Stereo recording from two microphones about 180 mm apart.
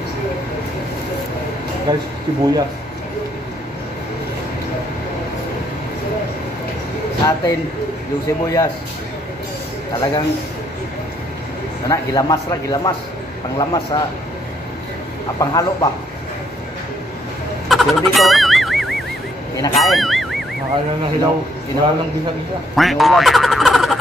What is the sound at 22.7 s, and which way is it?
Boing, centre (ahead or behind).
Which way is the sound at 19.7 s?
Centre (ahead or behind).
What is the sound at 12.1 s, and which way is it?
A man's voice, 20° left (ahead or behind).